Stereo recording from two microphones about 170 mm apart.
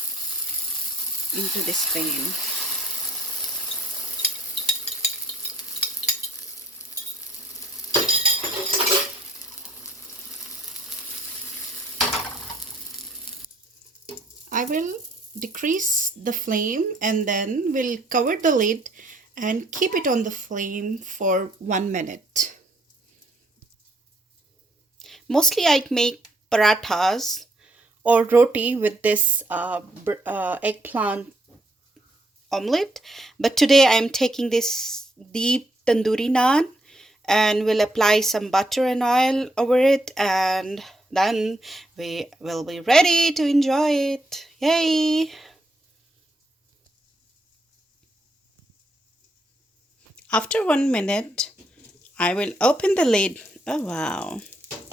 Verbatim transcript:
into this pan. I will decrease the flame and then we'll cover the lid and keep it on the flame for one minute. Mostly I make parathas or roti with this uh, uh, eggplant omelette, but today I am taking this deep tandoori naan and we'll apply some butter and oil over it, and then we will be ready to enjoy it. Yay! After one minute, I will open the lid. Oh wow!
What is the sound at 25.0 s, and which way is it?
Speech, centre (ahead or behind).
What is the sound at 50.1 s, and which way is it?
A woman's voice, 5° left (ahead or behind).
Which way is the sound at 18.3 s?
50° right (ahead or behind).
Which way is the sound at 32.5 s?
Centre (ahead or behind).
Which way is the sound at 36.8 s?
5° left (ahead or behind).